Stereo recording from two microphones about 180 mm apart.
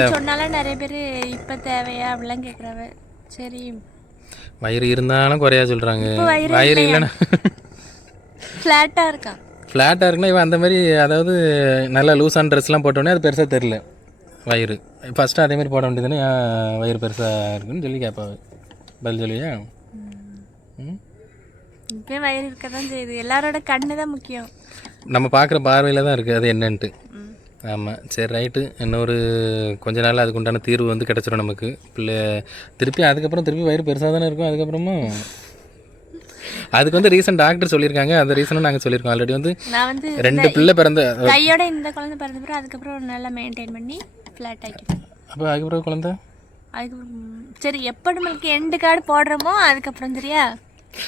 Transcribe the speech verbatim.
சொன்னாலும் நிறைய பேர் இப்போ தேவையா அப்படிலாம் கேட்குறாங்க. சரி வயிறு இருந்தாலும் குறையா சொல்கிறாங்க. வயிறு இல்லைன்னா ஃப்ளாட்டாக இருக்கா ஃப்ளாட்டாக இருக்குன்னா இவன் அந்த மாதிரி அதாவது நல்லா லூஸான ட்ரெஸ்லாம் போட்டோன்னே அது பெருசாக தெரில வயிறு. ஃபஸ்ட்டு அதேமாதிரி போட வேண்டியதுன்னு வயிறு பெருசாக இருக்குன்னு சொல்லி கேட்பாங்க. பதில் சொல்லுவியா? ம் இப்போ வயிறு இருக்க தான் செய்யுது. எல்லாரோட கண்ணு தான் முக்கியம். நம்ம பார்க்குற பார்வையில் தான் இருக்குது அது என்னன்ட்டு. ஆமாம் சரி ரைட்டு. இன்னொரு கொஞ்ச நாள் அதுக்கு உண்டான தீர்வு வந்து கிடச்சிடும் நமக்கு. பிள்ளை திருப்பி அதுக்கப்புறம் திருப்பி வயிறு பெருசாக தானே இருக்கும். அதுக்கப்புறமும் அதுக்கு வந்து ரீசன் டாக்டர் சொல்லியிருக்காங்க. அந்த ரீசனும் நாங்கள் சொல்லியிருக்கோம் ஆல்ரெடி. வந்து நான் வந்து ரெண்டு பிள்ளை பிறந்த கையோட இந்த குழந்தை பிறந்த பிறகு அதுக்கப்புறம் நல்லா மெயின்டைன் பண்ணி ஃப்ளாட் ஆகிடும். அப்போ அதுக்கப்புறம் குழந்தை அதுக்கப்புறம் சரி எப்போ நம்மளுக்கு எண்டு கார்டு போடுறோமோ அதுக்கப்புறம் சரியா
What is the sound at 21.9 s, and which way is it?
A woman's voice, 10° left (ahead or behind).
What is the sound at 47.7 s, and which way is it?
Speech, 10° left (ahead or behind).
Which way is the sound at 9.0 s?
5° left (ahead or behind).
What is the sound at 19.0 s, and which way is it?
Speech, 10° right (ahead or behind).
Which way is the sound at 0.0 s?
5° left (ahead or behind).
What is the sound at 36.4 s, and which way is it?
Speech, 5° left (ahead or behind).